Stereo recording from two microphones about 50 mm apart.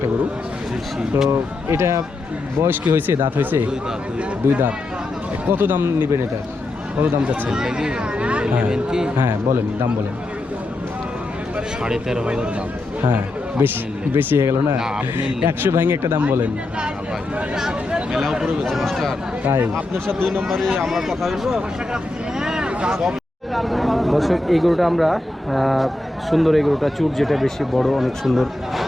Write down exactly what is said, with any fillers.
গরু। তো এটা বয়স কি হয়েছে, দাঁত হয়েছে? দুই দাঁত। কত দাম নেবেন এটা, কত দাম যাচ্ছেন? হ্যাঁ বলেন, দাম বলেন। সাড়ে তেরো হাজার দাম। হ্যাঁ বেশি বেশি হয়ে গেল না? একশো ভেঙে একটা দাম বলেন। তাই আপনার সাথে দুই নম্বরে আমরা কথা বলবো। দর্শক এই গরুটা আমরা সুন্দর, এই গরুটা চুট যেটা বেশি বড়, অনেক সুন্দর।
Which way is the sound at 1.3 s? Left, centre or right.
Right.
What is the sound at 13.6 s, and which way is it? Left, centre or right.
Speech, right.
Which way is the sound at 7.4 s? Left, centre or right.
Centre.